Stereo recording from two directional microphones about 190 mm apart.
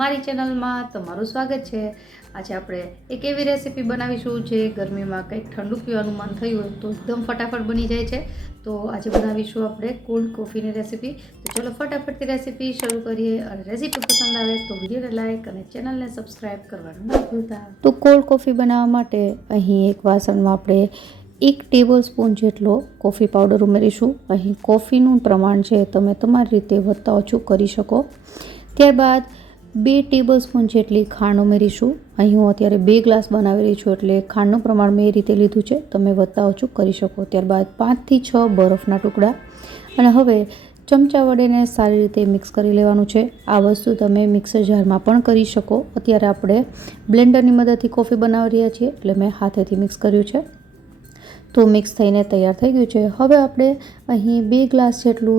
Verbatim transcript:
મારી ચેનલમાં તમારું સ્વાગત છે। આજે આપણે એક એવી રેસીપી બનાવીશું જે ગરમીમાં કંઈક ઠંડુ પીવાનું મન થયું હોય તો એકદમ ફટાફટ બની જાય છે। તો આજે બનાવીશું આપણે કોલ્ડ કોફીની રેસીપી। તો ચલો ફટાફટથી રેસીપી શરૂ કરીએ અને રેસીપી પસંદ આવે તો વિડીયોને લાઇક અને ચેનલને સબસ્ક્રાઈબ કરવાનું ના ભૂલતા। તો કોલ્ડ કોફી બનાવવા માટે અહીં એક વાસણમાં આપણે એક ટેબલ સ્પૂન જેટલો કોફી પાવડર ઉમેરીશું। અહીં કોફીનું પ્રમાણ છે તમે તમારી રીતે વધતા ઓછું કરી શકો। ત્યારબાદ બે ટેબલ સ્પૂન જેટલી ખાંડ ઉમેરીશું। અહીં હું અત્યારે બે ગ્લાસ બનાવી રહી છું એટલે ખાંડનું પ્રમાણ મેં એ રીતે લીધું છે, તમે વધતા ઓછું કરી શકો। ત્યારબાદ પાંચથી છ બરફના ટુકડા અને હવે ચમચા વડેને સારી રીતે મિક્સ કરી લેવાનું છે। આ વસ્તુ તમે મિક્સર જારમાં પણ કરી શકો। અત્યારે આપણે બ્લેન્ડરની મદદથી કોફી બનાવી રહ્યા છીએ એટલે મેં હાથેથી મિક્સ કર્યું છે। તો મિક્સ થઈને તૈયાર થઈ ગયું છે। હવે આપણે અહીં બે ગ્લાસ જેટલું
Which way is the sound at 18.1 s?
35° right (ahead or behind).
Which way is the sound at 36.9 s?
30° right (ahead or behind).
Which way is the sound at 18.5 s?
35° right (ahead or behind).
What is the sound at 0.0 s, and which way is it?
Speech, centre (ahead or behind).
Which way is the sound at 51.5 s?
25° right (ahead or behind).